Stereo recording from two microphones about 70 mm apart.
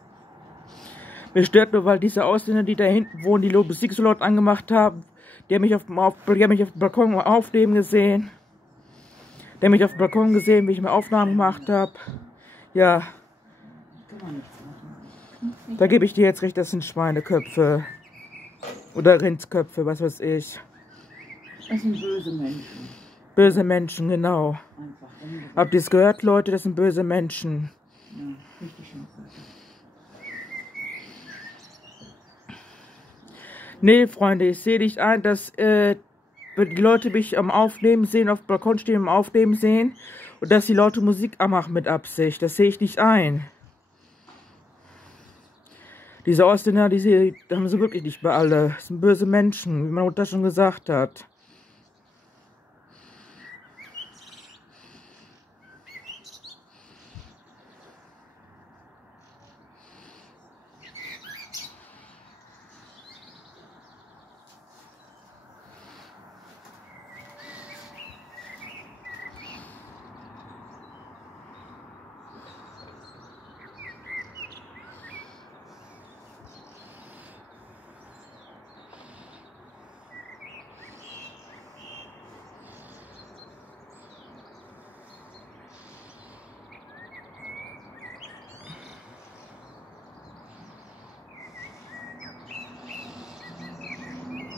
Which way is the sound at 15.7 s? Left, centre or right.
Left.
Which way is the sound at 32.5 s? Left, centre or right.
Centre.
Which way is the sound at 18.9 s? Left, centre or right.
Left.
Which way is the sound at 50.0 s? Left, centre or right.
Left.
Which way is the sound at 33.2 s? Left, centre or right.
Left.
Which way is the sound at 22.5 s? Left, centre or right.
Centre.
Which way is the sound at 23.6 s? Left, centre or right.
Left.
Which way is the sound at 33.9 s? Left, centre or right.
Left.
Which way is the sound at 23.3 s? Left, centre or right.
Left.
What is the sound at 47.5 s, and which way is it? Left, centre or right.
Speech, left.